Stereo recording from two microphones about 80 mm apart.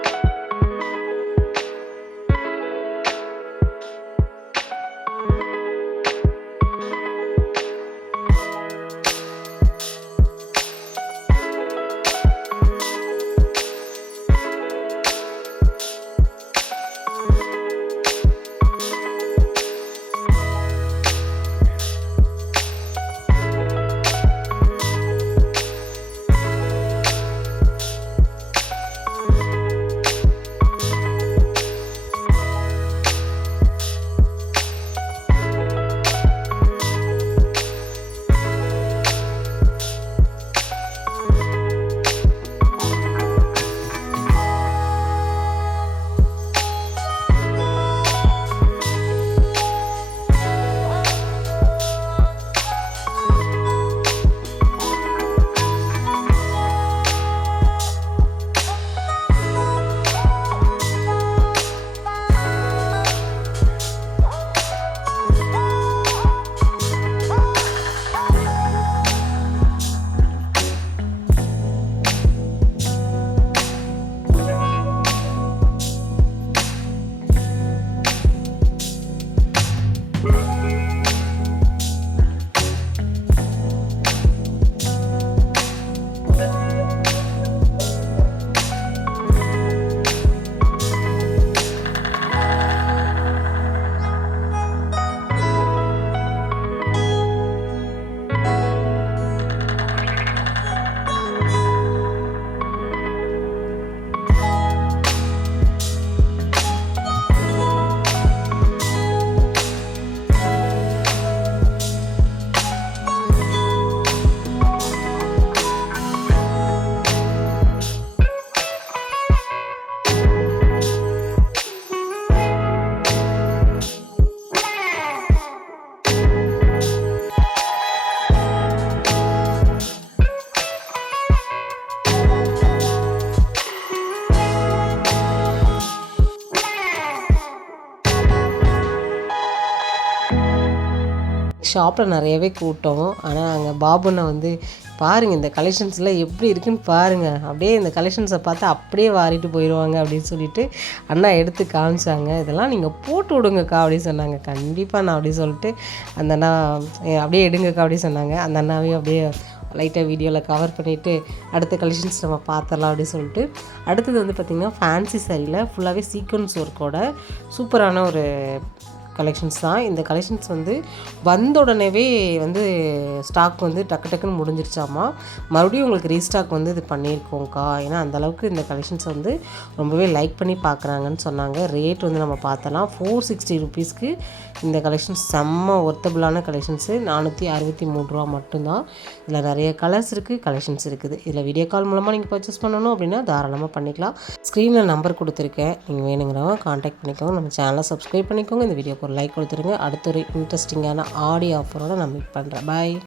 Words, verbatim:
ஷாப்பில் நிறையவே கூட்டம். ஆனால் அங்கே பாபுண்ணா வந்து பாருங்கள் இந்த கலெக்ஷன்ஸ்லாம் எப்படி இருக்குன்னு பாருங்கள், அப்படியே இந்த கலெக்ஷன்ஸை பார்த்து அப்படியே வாரிட்டு போயிடுவாங்க அப்படின்னு சொல்லிட்டு அண்ணா எடுத்து காமிச்சாங்க. இதெல்லாம் நீங்கள் போட்டு விடுங்கக்கா அப்படின்னு சொன்னாங்க. கண்டிப்பாக நான் அப்படி சொல்லிட்டு அந்த அண்ணா அப்படியே எடுங்கக்கா அப்படின்னு சொன்னாங்க. அந்த அண்ணாவையும் அப்படியே லைட்டாக வீடியோவில் கவர் பண்ணிவிட்டு அடுத்த கலெக்ஷன்ஸ் நம்ம பார்த்துடலாம் அப்படின்னு சொல்லிட்டு அடுத்தது வந்து பார்த்திங்கன்னா ஃபேன்சி சாரியில் ஃபுல்லாகவே சீக்வன்ஸ் ஒர்க்கோட சூப்பரான ஒரு கலெக்ஷன்ஸ் தான். இந்த கலெக்ஷன்ஸ் வந்து வந்த உடனேவே வந்து ஸ்டாக் வந்து டக்கு டக்குன்னு முடிஞ்சிருச்சாமா. மறுபடியும் உங்களுக்கு ரீஸ்டாக் வந்து இது பண்ணியிருக்கோங்க்கா. ஏன்னா அந்தளவுக்கு இந்த கலெக்ஷன்ஸ் வந்து ரொம்பவே லைக் பண்ணி பார்க்குறாங்கன்னு சொன்னாங்க. ரேட் வந்து நம்ம பார்த்தலாம் ஃபோர் சிக்ஸ்டி ருபீஸ்க்கு இந்த கலெக்ஷன்ஸ் செம்ம ஒர்த்தபிளான கலெக்ஷன்ஸு. நானூற்றி அறுபத்தி மூணு ரூபா மட்டும்தான். இதில் நிறைய கலர்ஸ் இருக்குது, கலெக்ஷன்ஸ் இருக்குது. இதில் வீடியோ கால் மூலமாக நீங்கள் பர்ச்சேஸ் பண்ணணும் அப்படின்னா தாராளமாக பண்ணிக்கலாம். ஸ்க்ரீனில் நம்பர் கொடுத்துருக்கேன், நீங்கள் வேணுங்கிறவங்க கான்டாக்ட் பண்ணிக்கோங்க. நம்ம சேனலை சப்ஸ்கிரைப் பண்ணிக்கோங்க. இந்த வீடியோக்கு ஒரு லைக் கொடுத்துருங்க. அடுத்த ஒரு இன்ட்ரெஸ்டிங்கான ஆடியோ ஆஃபரோடு நான் மீட் பண்ணுறேன். பாய்.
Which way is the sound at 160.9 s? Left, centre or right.
Right.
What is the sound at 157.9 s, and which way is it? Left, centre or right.
Speech, right.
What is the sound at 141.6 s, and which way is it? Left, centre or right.
Speech, right.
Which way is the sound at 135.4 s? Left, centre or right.
Centre.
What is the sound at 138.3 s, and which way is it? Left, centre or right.
Music, centre.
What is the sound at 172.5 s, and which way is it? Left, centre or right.
Speech, right.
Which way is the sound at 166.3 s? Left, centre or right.
Centre.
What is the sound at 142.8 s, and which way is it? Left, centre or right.
Speech, right.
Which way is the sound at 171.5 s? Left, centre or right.
Right.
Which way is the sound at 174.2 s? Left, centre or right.
Right.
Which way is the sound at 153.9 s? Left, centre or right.
Centre.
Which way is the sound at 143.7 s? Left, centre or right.
Right.